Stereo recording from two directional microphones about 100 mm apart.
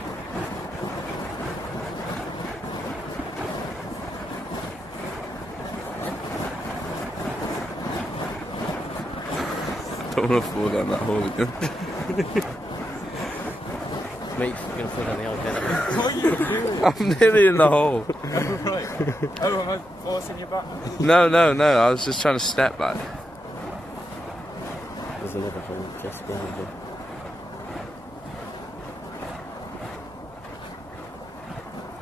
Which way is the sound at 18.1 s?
35° left (ahead or behind).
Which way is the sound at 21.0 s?
5° left (ahead or behind).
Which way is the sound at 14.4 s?
15° left (ahead or behind).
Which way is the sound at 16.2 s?
15° left (ahead or behind).